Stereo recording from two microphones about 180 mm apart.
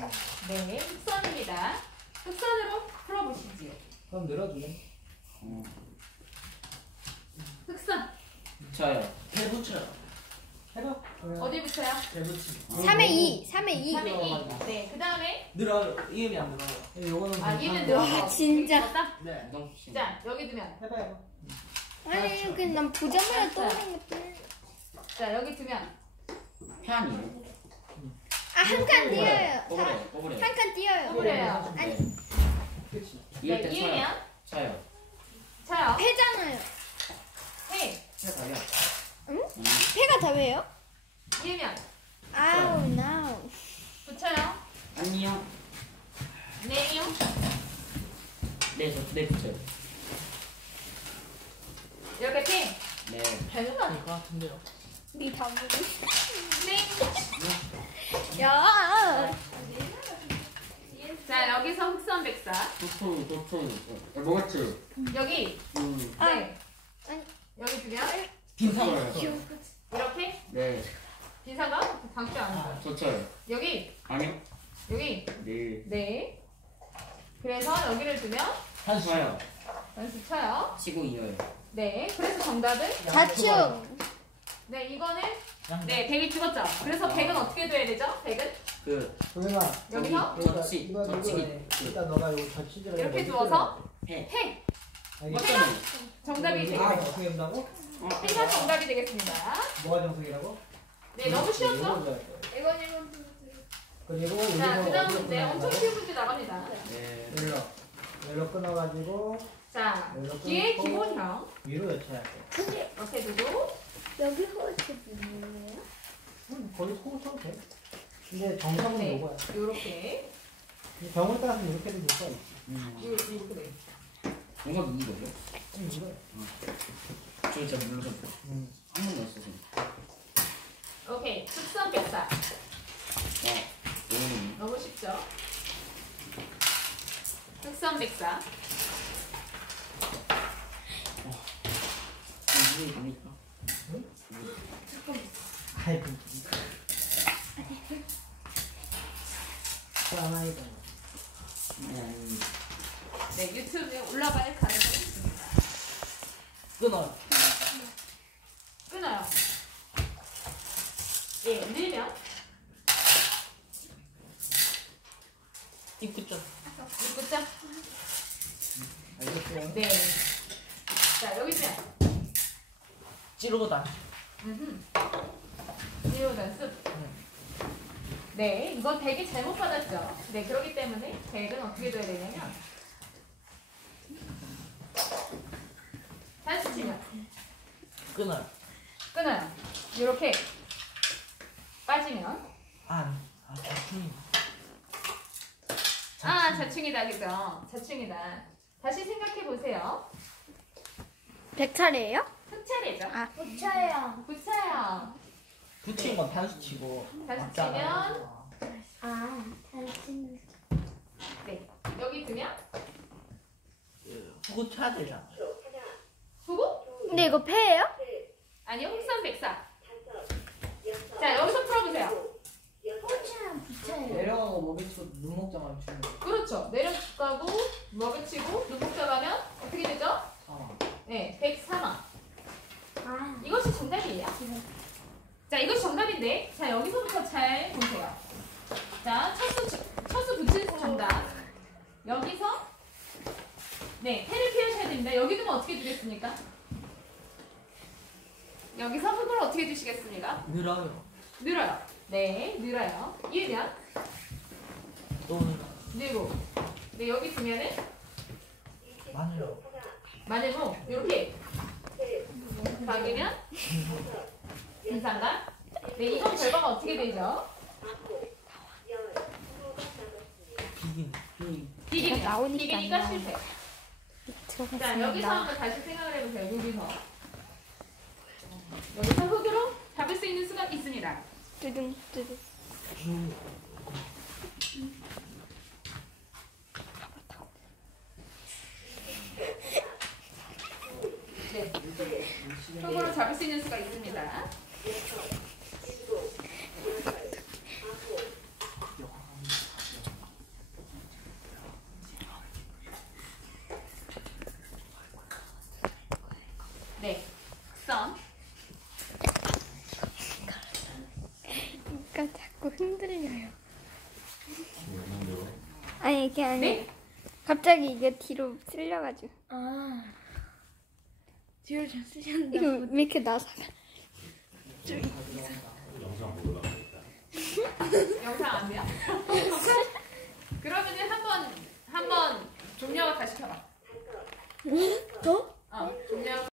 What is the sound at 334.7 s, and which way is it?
Speech, 35° right (ahead or behind).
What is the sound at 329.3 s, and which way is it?
Speech, 15° left (ahead or behind).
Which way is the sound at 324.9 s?
50° right (ahead or behind).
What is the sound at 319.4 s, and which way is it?
Speech, 55° right (ahead or behind).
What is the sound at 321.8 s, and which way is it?
A woman's voice, 50° right (ahead or behind).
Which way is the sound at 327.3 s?
Centre (ahead or behind).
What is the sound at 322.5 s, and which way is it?
A woman's voice, centre (ahead or behind).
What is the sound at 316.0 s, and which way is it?
A woman's voice, centre (ahead or behind).